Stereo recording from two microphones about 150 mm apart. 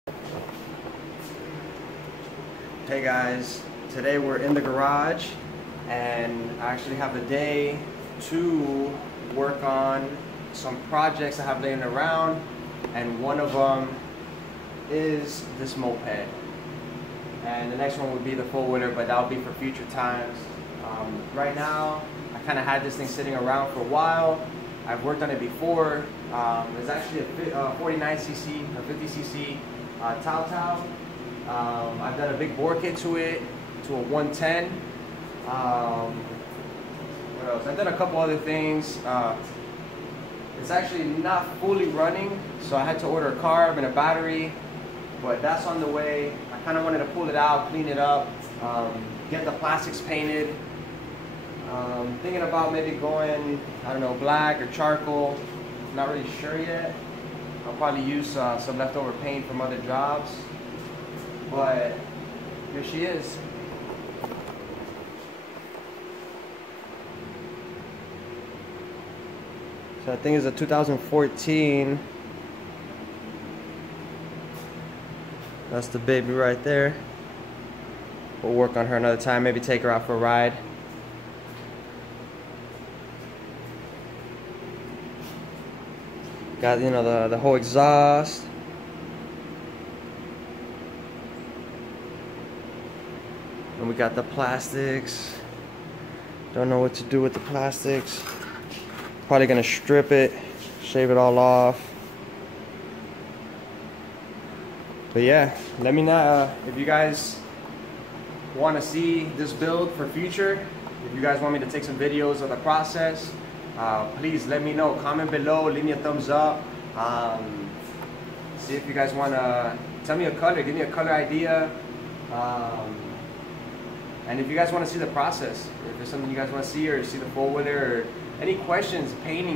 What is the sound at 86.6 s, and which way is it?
Speech, 5° right (ahead or behind).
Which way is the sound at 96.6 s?
5° right (ahead or behind).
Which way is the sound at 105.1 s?
60° left (ahead or behind).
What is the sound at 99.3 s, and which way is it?
Speech, centre (ahead or behind).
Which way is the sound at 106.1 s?
40° left (ahead or behind).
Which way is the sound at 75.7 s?
5° left (ahead or behind).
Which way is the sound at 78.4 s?
5° left (ahead or behind).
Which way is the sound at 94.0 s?
Centre (ahead or behind).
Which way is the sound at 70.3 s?
5° left (ahead or behind).